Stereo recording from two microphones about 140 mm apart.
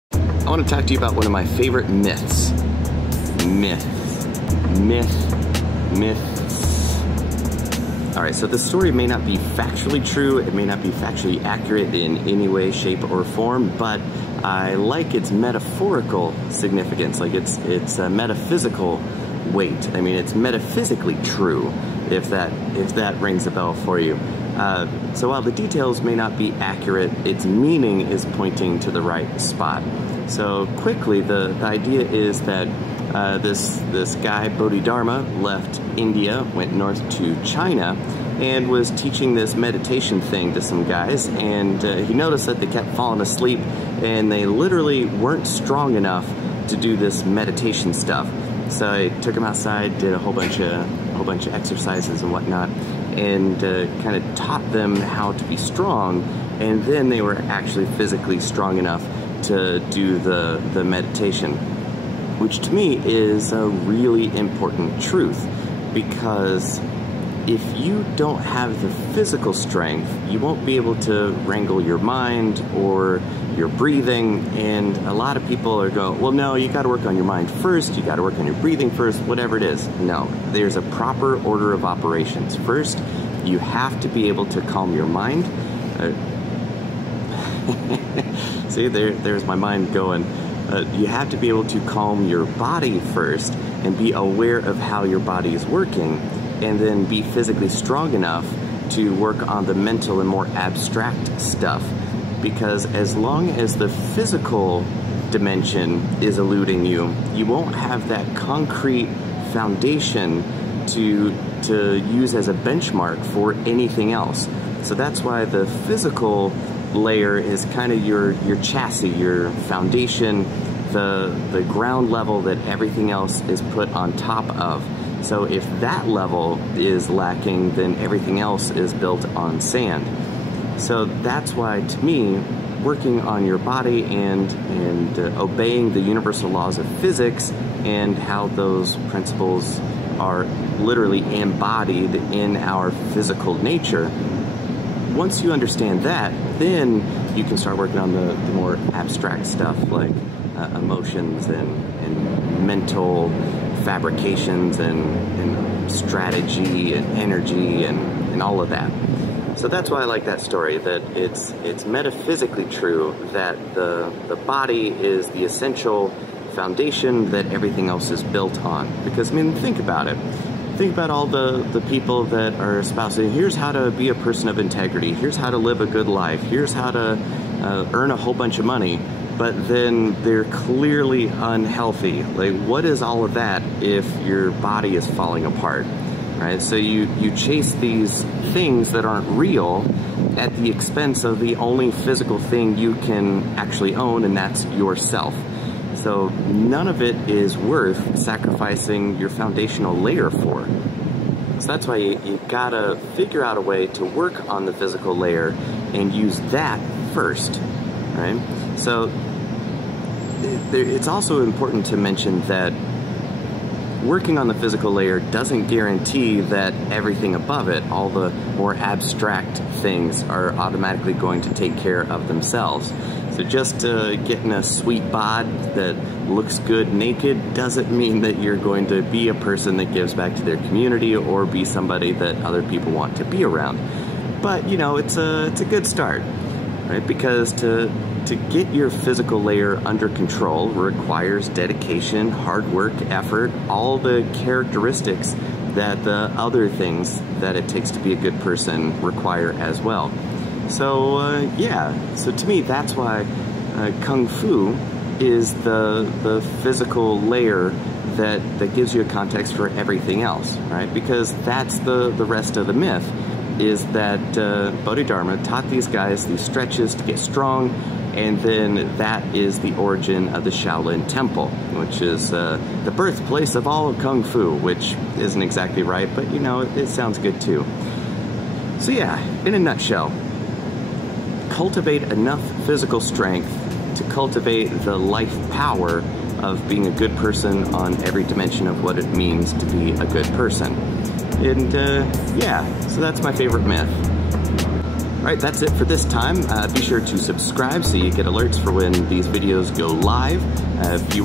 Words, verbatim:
I want to talk to you about one of my favorite myths. Myth. Myth. Myth. Alright, so the story may not be factually true, it may not be factually accurate in any way, shape, or form, but I like its metaphorical significance, like its, its uh, metaphysical weight. I mean, it's metaphysically true, if that, if that rings a bell for you. Uh, so while the details may not be accurate, its meaning is pointing to the right spot. So quickly, the, the idea is that uh, this, this guy, Bodhidharma, left India, went north to China, and was teaching this meditation thing to some guys, and uh, he noticed that they kept falling asleep, and they literally weren't strong enough to do this meditation stuff. So I took him outside, did a whole bunch of, a whole bunch of exercises and whatnot, and uh, kind of taught them how to be strong, and then they were actually physically strong enough to do the, the meditation, which to me is a really important truth, because if you don't have the physical strength, you won't be able to wrangle your mind or your breathing, and a lot of people are going, well, no, you got to work on your mind first, you got to work on your breathing first, whatever it is. No, there's a proper order of operations. First, you have to be able to calm your mind. Uh, See, there, there's my mind going. Uh, you have to be able to calm your body first and be aware of how your body is working, and then be physically strong enough to work on the mental and more abstract stuff. Because as long as the physical dimension is eluding you, you won't have that concrete foundation to, to use as a benchmark for anything else. So that's why the physical layer is kind of your, your chassis, your foundation, the, the ground level that everything else is put on top of. So if that level is lacking, then everything else is built on sand. So that's why, to me, working on your body and, and uh, obeying the universal laws of physics and how those principles are literally embodied in our physical nature, once you understand that, then you can start working on the, the more abstract stuff like uh, emotions and, and mental fabrications and, and strategy and energy and, and all of that. So that's why I like that story, that it's, it's metaphysically true that the, the body is the essential foundation that everything else is built on. Because, I mean, think about it. Think about all the, the people that are espousing, here's how to be a person of integrity, here's how to live a good life, here's how to uh, earn a whole bunch of money, but then they're clearly unhealthy. Like, what is all of that if your body is falling apart, right? So you, you chase these things that aren't real at the expense of the only physical thing you can actually own, and that's yourself. So none of it is worth sacrificing your foundational layer for. So that's why you, you gotta figure out a way to work on the physical layer and use that first, right? So there, it's also important to mention that working on the physical layer doesn't guarantee that everything above it, all the more abstract things, are automatically going to take care of themselves. So just uh, getting a sweet bod that looks good naked doesn't mean that you're going to be a person that gives back to their community or be somebody that other people want to be around. But, you know, it's a, it's a good start, right? Because to, to get your physical layer under control requires dedication, hard work, effort, all the characteristics that the other things that it takes to be a good person require as well. So uh, yeah, so to me that's why uh, Kung Fu is the, the physical layer that, that gives you a context for everything else, right? Because that's the, the rest of the myth, is that uh, Bodhidharma taught these guys these stretches to get strong, and then that is the origin of the Shaolin Temple, which is uh, the birthplace of all of Kung Fu, which isn't exactly right, but you know, it, it sounds good too. So yeah, in a nutshell, cultivate enough physical strength to cultivate the life power of being a good person on every dimension of what it means to be a good person. And uh, yeah, so that's my favorite myth. All right, that's it for this time. Uh, be sure to subscribe so you get alerts for when these videos go live. Uh, if you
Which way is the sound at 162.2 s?
15° left (ahead or behind).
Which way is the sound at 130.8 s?
15° left (ahead or behind).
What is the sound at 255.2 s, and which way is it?
Speech, 15° left (ahead or behind).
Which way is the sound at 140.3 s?
15° left (ahead or behind).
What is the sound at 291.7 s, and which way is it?
Speech, 15° left (ahead or behind).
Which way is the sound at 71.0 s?
20° left (ahead or behind).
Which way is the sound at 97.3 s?
15° left (ahead or behind).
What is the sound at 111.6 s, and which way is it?
Speech, 20° left (ahead or behind).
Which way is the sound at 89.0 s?
20° left (ahead or behind).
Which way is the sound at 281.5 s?
15° left (ahead or behind).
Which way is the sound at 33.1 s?
20° left (ahead or behind).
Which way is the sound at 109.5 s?
15° left (ahead or behind).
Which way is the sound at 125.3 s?
15° left (ahead or behind).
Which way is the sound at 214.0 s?
10° left (ahead or behind).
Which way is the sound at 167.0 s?
15° left (ahead or behind).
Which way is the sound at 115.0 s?
15° left (ahead or behind).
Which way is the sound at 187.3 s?
15° left (ahead or behind).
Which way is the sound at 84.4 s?
10° left (ahead or behind).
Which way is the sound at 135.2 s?
15° left (ahead or behind).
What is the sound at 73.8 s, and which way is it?
Speech, 15° left (ahead or behind).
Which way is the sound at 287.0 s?
15° left (ahead or behind).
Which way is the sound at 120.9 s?
15° left (ahead or behind).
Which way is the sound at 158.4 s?
15° left (ahead or behind).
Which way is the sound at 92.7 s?
15° left (ahead or behind).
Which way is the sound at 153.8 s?
15° left (ahead or behind).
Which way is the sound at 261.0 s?
15° left (ahead or behind).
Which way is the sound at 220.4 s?
10° left (ahead or behind).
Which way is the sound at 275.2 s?
15° left (ahead or behind).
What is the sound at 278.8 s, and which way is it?
Speech, 15° left (ahead or behind).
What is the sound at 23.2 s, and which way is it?
Speech, 20° left (ahead or behind).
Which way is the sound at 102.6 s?
20° left (ahead or behind).